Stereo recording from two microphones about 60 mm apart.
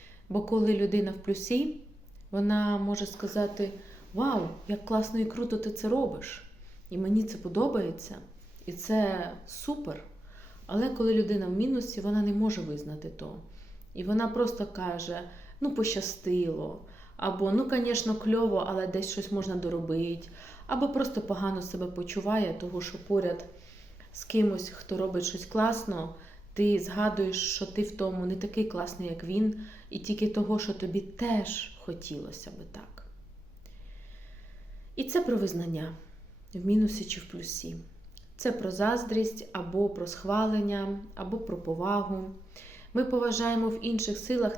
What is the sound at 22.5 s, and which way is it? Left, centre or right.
A woman's voice, left.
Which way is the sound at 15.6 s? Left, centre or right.
Left.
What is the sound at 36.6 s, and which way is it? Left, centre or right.
A woman's voice, left.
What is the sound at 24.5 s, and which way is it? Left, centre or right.
Speech, left.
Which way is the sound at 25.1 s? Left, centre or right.
Left.